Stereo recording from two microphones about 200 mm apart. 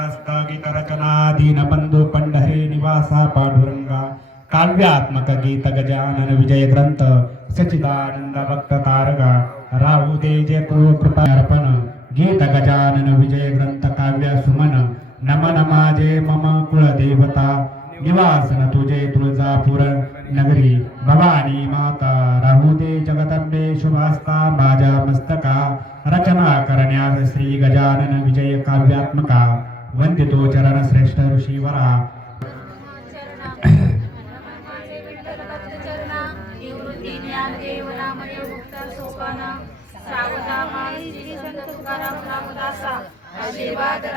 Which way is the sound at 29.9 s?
45° right (ahead or behind).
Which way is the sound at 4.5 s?
35° right (ahead or behind).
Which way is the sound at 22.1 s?
45° right (ahead or behind).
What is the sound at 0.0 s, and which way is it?
A man's voice, 30° right (ahead or behind).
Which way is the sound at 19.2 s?
45° right (ahead or behind).